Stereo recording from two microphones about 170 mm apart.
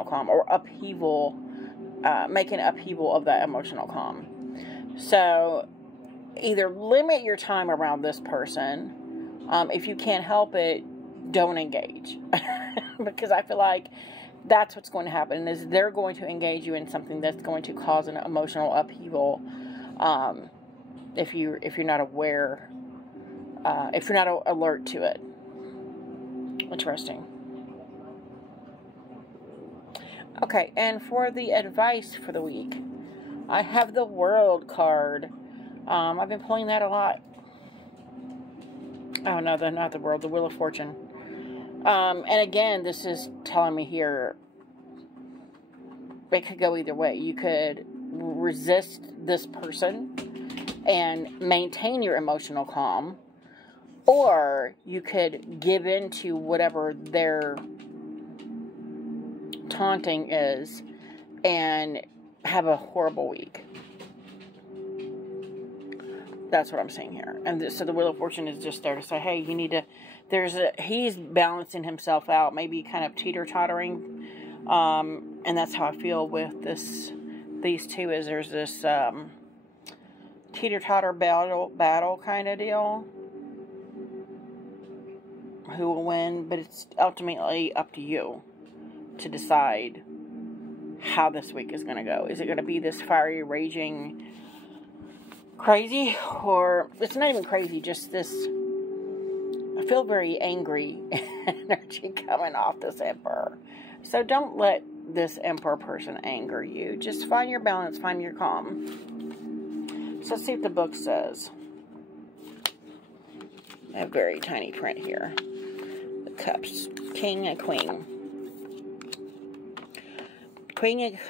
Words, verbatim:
calm, or upheaval, uh, make an upheaval of that emotional calm. So either limit your time around this person. Um, if you can't help it, don't engage. Because I feel like that's what's going to happen, is they're going to engage you in something that's going to cause an emotional upheaval. Um, if you if you're not aware, uh, if you're not alert to it. Interesting. Okay, and for the advice for the week, I have the World card. Um, I've been pulling that a lot. Oh no, they're not the World, the Wheel of Fortune. Um, and again, this is telling me here, it could go either way. You could resist this person and maintain your emotional calm, or you could give in to whatever their taunting is and have a horrible week. That's what I'm saying here. And this, so the Wheel of Fortune is just there to say, hey, you need to, there's a, he's balancing himself out, maybe kind of teeter-tottering. Um, and that's how I feel with this, these two, is there's this um, teeter-totter battle, battle kind of deal. Who will win, but it's ultimately up to you to decide how this week is going to go. Is it going to be this fiery, raging, crazy, or it's not even crazy, just this, I feel very angry energy coming off this Emperor. So don't let this Emperor person anger you. Just find your balance, find your calm. So let's see what the book says. I have very tiny print here. The Cups, King and Queen. Queen and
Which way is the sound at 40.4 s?
35° left (ahead or behind).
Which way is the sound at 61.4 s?
20° left (ahead or behind).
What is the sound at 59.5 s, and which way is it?
Speech, 20° left (ahead or behind).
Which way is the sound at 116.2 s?
45° left (ahead or behind).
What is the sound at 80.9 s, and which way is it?
Speech, 20° left (ahead or behind).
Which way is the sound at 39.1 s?
35° left (ahead or behind).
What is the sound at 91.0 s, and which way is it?
Speech, 15° left (ahead or behind).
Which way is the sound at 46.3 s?
25° left (ahead or behind).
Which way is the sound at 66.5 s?
20° left (ahead or behind).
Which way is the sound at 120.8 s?
40° left (ahead or behind).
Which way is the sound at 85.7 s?
20° left (ahead or behind).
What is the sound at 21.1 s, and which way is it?
A woman's voice, 25° left (ahead or behind).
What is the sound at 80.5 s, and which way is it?
Speech, 20° left (ahead or behind).